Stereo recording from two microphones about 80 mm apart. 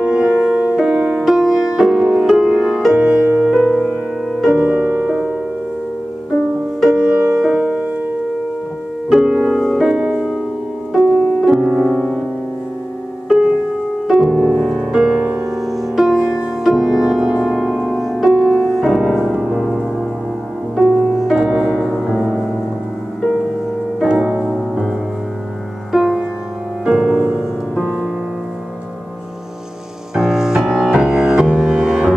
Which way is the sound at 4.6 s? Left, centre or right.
Centre.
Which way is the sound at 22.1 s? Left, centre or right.
Centre.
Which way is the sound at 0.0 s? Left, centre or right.
Centre.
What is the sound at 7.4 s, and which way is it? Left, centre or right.
Music, centre.